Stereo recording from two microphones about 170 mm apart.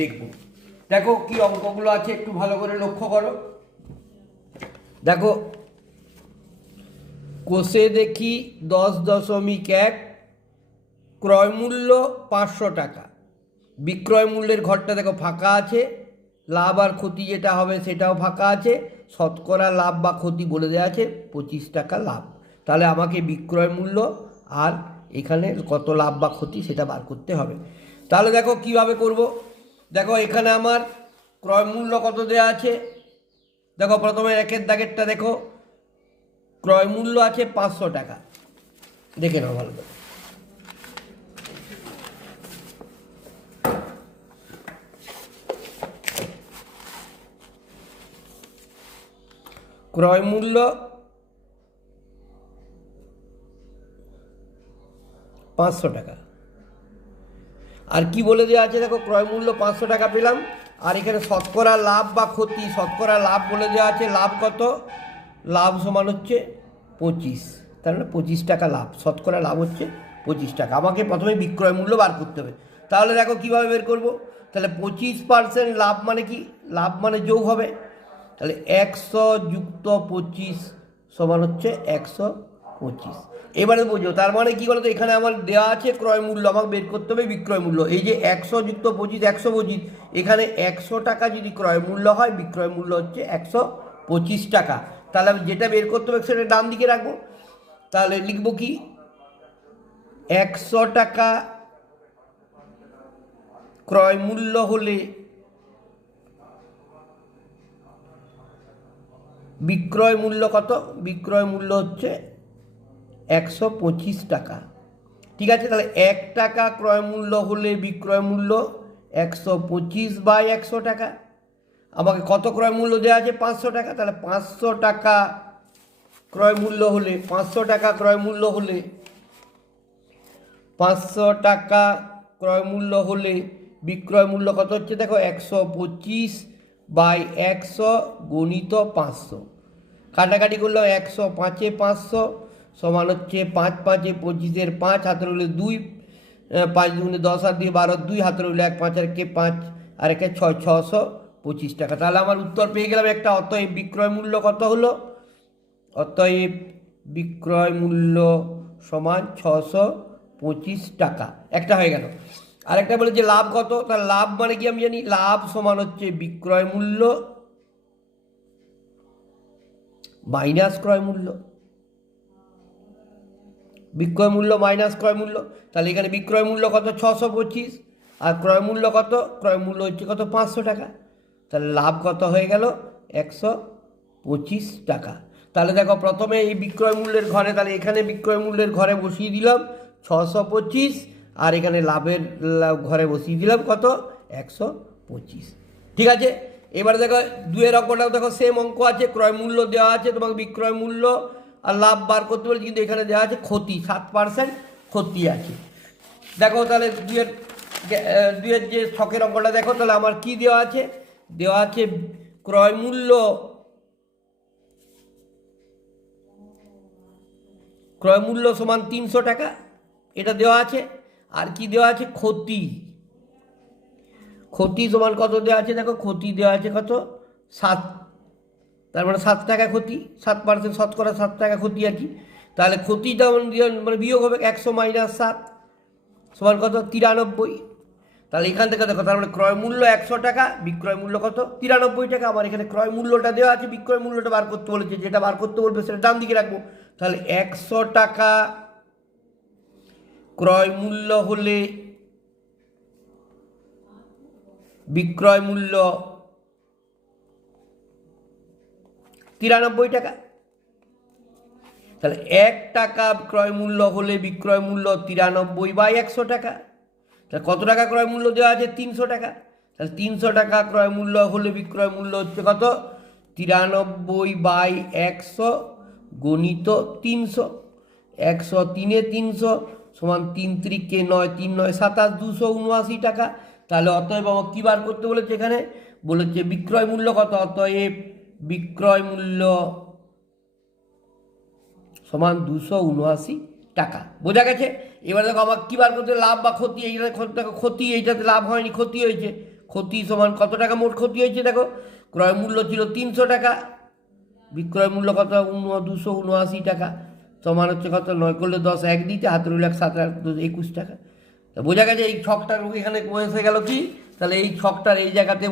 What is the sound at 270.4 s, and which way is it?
Speech, 25° left (ahead or behind).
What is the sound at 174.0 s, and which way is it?
Speech, 30° left (ahead or behind).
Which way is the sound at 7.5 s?
30° left (ahead or behind).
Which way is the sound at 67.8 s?
30° left (ahead or behind).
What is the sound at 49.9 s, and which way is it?
A man's voice, 30° left (ahead or behind).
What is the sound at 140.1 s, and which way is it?
A man's voice, 30° left (ahead or behind).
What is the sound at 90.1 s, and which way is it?
A man's voice, 15° left (ahead or behind).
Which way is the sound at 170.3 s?
30° left (ahead or behind).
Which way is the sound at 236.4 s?
30° left (ahead or behind).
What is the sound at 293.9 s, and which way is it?
A man's voice, 30° left (ahead or behind).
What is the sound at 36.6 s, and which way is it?
A man's voice, 35° left (ahead or behind).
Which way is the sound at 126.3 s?
20° left (ahead or behind).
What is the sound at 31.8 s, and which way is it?
A man's voice, 15° left (ahead or behind).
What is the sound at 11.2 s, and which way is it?
A man's voice, 35° left (ahead or behind).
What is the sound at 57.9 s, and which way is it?
A man's voice, 35° left (ahead or behind).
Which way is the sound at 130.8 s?
30° left (ahead or behind).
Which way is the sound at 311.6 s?
25° left (ahead or behind).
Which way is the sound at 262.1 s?
20° left (ahead or behind).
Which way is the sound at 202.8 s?
25° left (ahead or behind).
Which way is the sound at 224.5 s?
25° left (ahead or behind).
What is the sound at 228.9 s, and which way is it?
A man's voice, 30° left (ahead or behind).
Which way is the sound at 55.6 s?
35° left (ahead or behind).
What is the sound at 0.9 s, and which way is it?
A man's voice, 10° left (ahead or behind).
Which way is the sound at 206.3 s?
20° left (ahead or behind).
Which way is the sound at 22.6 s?
30° left (ahead or behind).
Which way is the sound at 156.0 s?
30° left (ahead or behind).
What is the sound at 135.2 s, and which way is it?
A man's voice, 30° left (ahead or behind).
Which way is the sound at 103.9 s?
25° left (ahead or behind).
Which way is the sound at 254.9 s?
20° left (ahead or behind).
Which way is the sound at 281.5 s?
25° left (ahead or behind).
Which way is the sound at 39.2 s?
25° left (ahead or behind).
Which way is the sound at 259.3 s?
20° left (ahead or behind).